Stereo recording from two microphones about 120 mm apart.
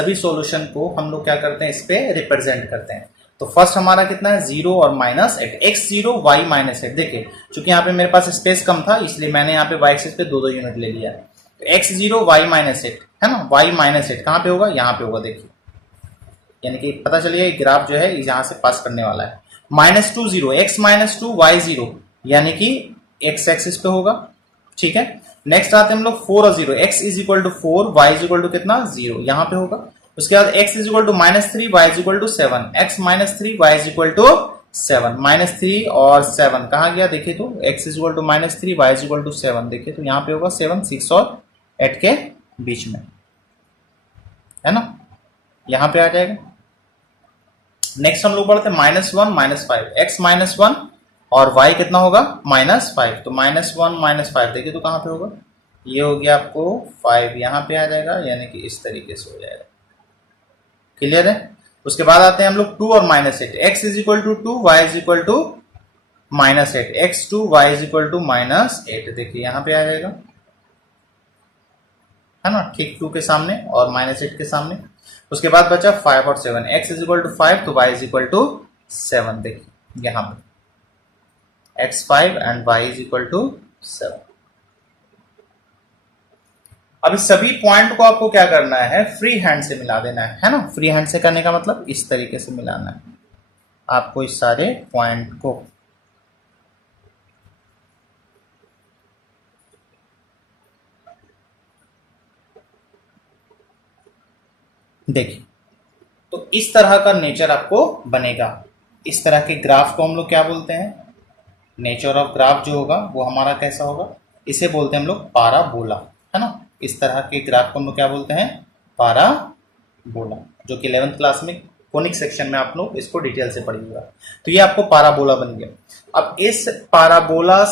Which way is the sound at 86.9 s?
30° left (ahead or behind).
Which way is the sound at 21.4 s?
40° left (ahead or behind).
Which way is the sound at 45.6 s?
45° left (ahead or behind).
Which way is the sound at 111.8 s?
85° left.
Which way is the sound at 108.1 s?
70° left (ahead or behind).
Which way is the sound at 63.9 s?
35° left (ahead or behind).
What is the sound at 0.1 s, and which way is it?
Speech, 40° left (ahead or behind).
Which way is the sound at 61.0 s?
40° left (ahead or behind).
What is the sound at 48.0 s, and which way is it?
Speech, 40° left (ahead or behind).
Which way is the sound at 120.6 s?
65° left (ahead or behind).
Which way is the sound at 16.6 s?
40° left (ahead or behind).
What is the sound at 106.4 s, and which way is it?
Speech, 35° left (ahead or behind).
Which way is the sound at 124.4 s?
40° left (ahead or behind).